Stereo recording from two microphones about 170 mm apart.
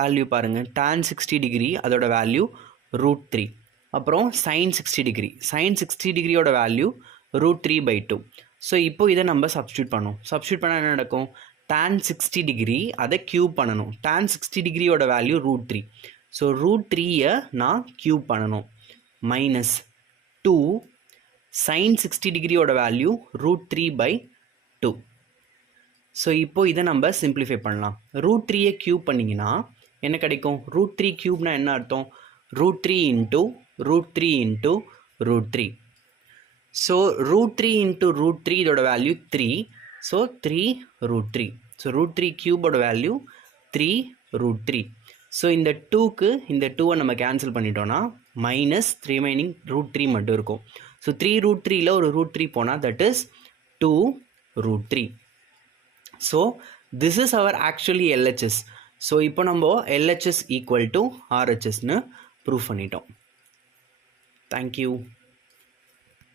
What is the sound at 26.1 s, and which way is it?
Speech, 40° right (ahead or behind).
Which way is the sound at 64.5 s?
40° right (ahead or behind).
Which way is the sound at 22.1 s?
45° right (ahead or behind).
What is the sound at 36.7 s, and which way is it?
Speech, 20° right (ahead or behind).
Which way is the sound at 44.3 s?
40° right (ahead or behind).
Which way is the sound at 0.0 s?
45° right (ahead or behind).